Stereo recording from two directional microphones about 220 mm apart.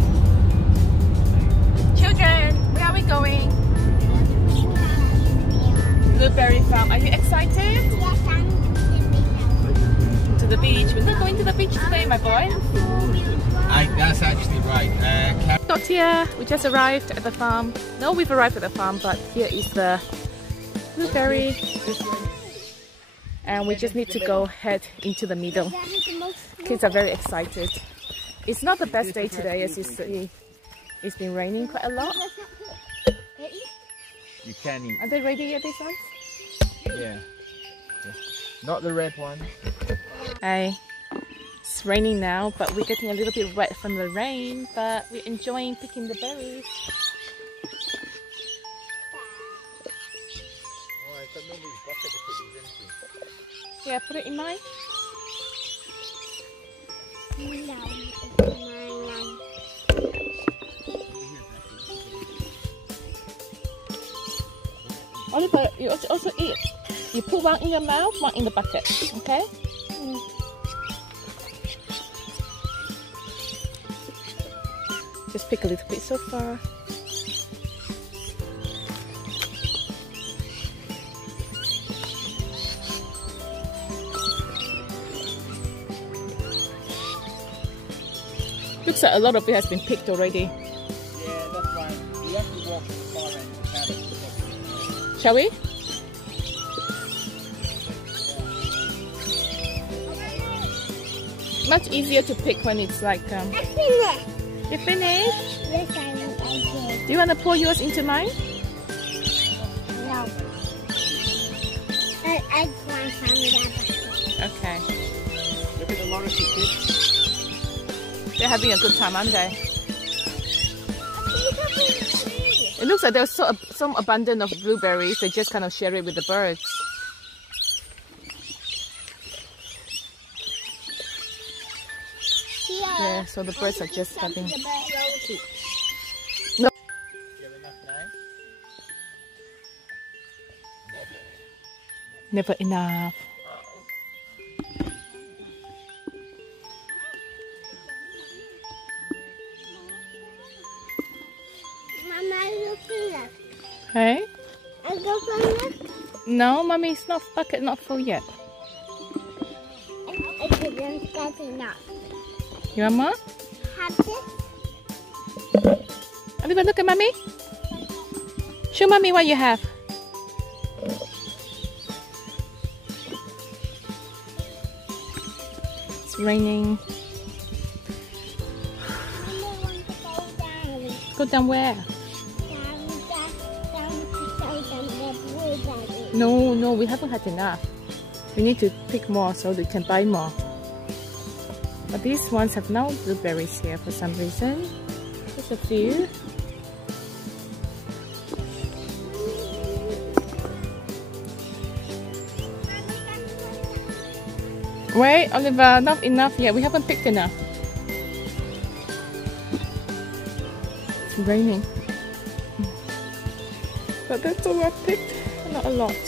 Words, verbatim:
Children, where are we going? Blueberry farm. Are you excited? Yes, I'm to the beach. We're not going to the beach today, my boy. I, that's actually right. Uh, Got here. We just arrived at the farm. No, we've arrived at the farm, but here is the blueberry. And we just need to go head into the middle. Kids are very excited. It's not the best day today, as you see. It's been raining quite a lot. You can eat. Are they ready yet, these ones? Yeah. yeah. Not the red one. Hey, it's raining now, but we're getting a little bit wet from the rain, but we're enjoying picking the berries. Oh, I got nobody's bucket to put these into. Yeah, put it in mine. Oliver, you also eat. You put one in your mouth, one in the bucket, okay? Mm. Just pick a little bit so far. Looks like a lot of it has been picked already. Yeah, that's right. You have to walk to the far end of the paddock. Shall we? Much easier to pick when it's like um I finished. You finished? Yes, I did. Do you want to pour yours into mine? No. I, I want some of that. Okay. Look at the lot of kids. They're having a good time, aren't they? It looks like there's so some abundance of blueberries. They just kind of share it with the birds. Yeah, so the birds are just having. No. Never enough. Mama, look here. Hey? I go for it? No, Mummy's not bucket not full yet. I, I didn't get enough. You want more? Have this. Oliver, look at Mummy. Show Mummy what you have. It's raining. Go down where? Down, down, down to show them the blueberries. No, no, we haven't had enough. We need to pick more so we can buy more. But these ones have no blueberries here for some reason. Just a few. Wait, Oliver, not enough yet. We haven't picked enough. It's raining. But that's all I've picked. Not a lot.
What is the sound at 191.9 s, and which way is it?
Speech, 10° left (ahead or behind).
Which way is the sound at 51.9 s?
15° right (ahead or behind).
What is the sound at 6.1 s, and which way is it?
Vehicle, 35° left (ahead or behind).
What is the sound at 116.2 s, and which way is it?
Speech, 20° left (ahead or behind).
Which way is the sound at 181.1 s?
20° left (ahead or behind).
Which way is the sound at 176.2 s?
15° left (ahead or behind).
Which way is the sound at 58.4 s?
5° left (ahead or behind).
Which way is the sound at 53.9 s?
5° left (ahead or behind).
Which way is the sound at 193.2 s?
15° left (ahead or behind).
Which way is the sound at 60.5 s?
5° left (ahead or behind).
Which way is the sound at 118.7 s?
10° left (ahead or behind).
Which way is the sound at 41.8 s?
10° left (ahead or behind).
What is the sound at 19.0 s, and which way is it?
Speech, 15° right (ahead or behind).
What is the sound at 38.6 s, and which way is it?
Speech, 15° left (ahead or behind).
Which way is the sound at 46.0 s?
15° left (ahead or behind).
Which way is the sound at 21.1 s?
10° left (ahead or behind).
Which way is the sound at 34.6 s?
45° left (ahead or behind).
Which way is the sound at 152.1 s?
35° right (ahead or behind).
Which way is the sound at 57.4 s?
30° left (ahead or behind).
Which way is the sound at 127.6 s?
10° left (ahead or behind).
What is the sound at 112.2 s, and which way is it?
Speech, 40° left (ahead or behind).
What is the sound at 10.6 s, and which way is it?
Music, 35° left (ahead or behind).